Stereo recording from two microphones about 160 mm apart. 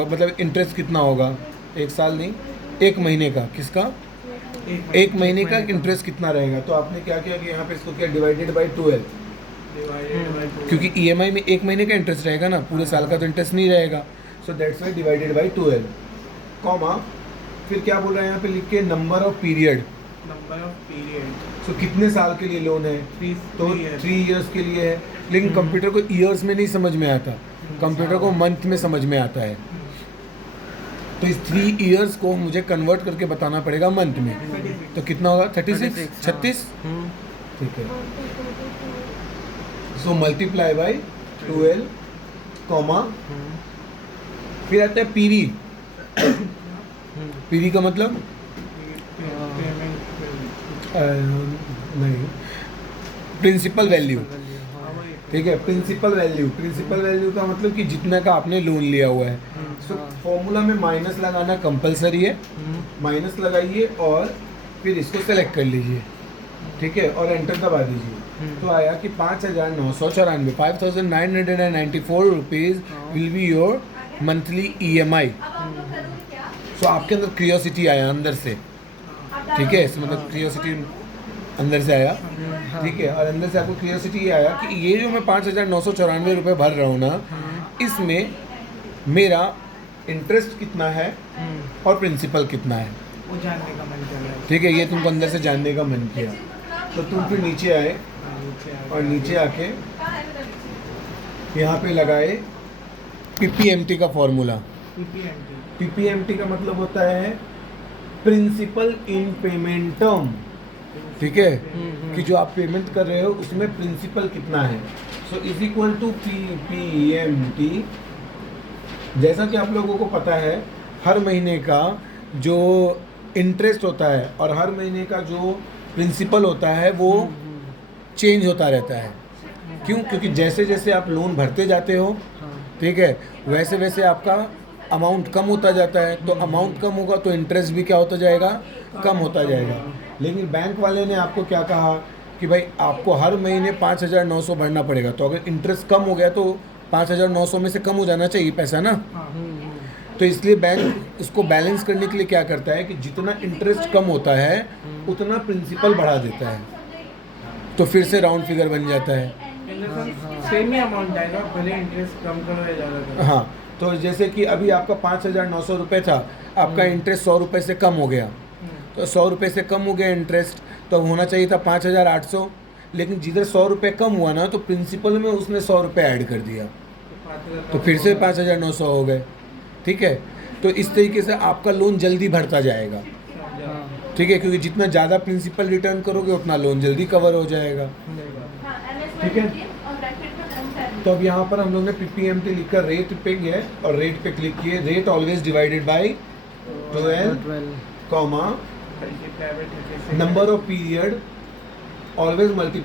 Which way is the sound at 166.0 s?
70° right (ahead or behind).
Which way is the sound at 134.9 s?
75° right (ahead or behind).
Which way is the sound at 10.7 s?
90° right.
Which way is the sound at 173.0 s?
55° right (ahead or behind).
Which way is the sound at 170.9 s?
65° right (ahead or behind).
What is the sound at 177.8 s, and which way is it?
Speech, 65° right (ahead or behind).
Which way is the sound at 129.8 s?
60° right (ahead or behind).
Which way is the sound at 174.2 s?
65° right (ahead or behind).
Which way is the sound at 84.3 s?
90° right.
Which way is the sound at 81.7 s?
90° right.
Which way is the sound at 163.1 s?
65° right (ahead or behind).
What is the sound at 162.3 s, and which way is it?
Speech, 30° left (ahead or behind).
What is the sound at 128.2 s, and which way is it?
Speech, 75° right (ahead or behind).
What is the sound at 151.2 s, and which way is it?
Speech, 75° right (ahead or behind).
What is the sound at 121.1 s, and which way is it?
Speech, 60° right (ahead or behind).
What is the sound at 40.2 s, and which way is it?
Speech, 90° right.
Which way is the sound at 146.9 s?
85° right.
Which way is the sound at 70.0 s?
90° right.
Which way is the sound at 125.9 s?
50° right (ahead or behind).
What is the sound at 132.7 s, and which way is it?
Speech, 75° right (ahead or behind).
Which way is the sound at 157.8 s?
80° right.